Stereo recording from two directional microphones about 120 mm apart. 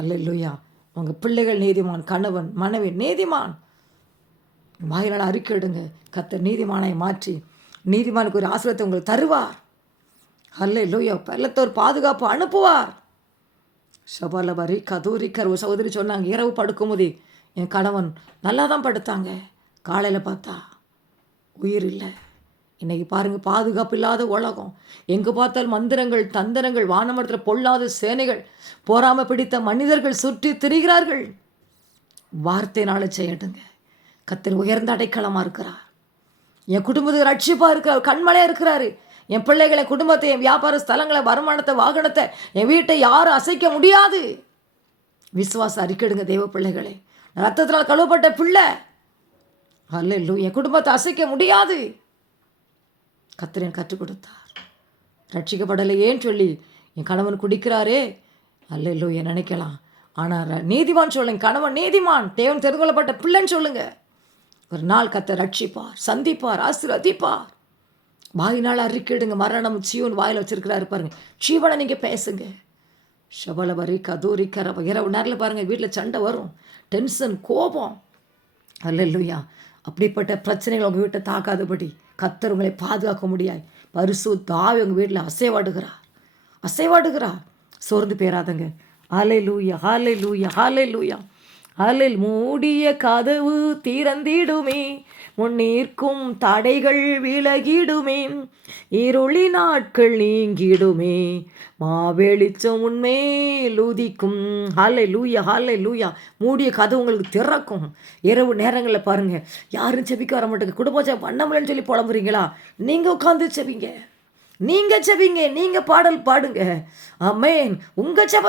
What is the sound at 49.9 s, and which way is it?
Speech, 35° right (ahead or behind).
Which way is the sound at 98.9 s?
15° right (ahead or behind).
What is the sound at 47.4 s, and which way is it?
Speech, 30° right (ahead or behind).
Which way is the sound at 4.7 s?
30° right (ahead or behind).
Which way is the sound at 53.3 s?
30° right (ahead or behind).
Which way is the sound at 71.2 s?
40° right (ahead or behind).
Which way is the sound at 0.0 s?
30° right (ahead or behind).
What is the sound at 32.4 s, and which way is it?
Speech, 30° right (ahead or behind).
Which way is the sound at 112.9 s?
35° right (ahead or behind).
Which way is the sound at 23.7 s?
35° right (ahead or behind).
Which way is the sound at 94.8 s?
15° right (ahead or behind).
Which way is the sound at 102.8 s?
30° right (ahead or behind).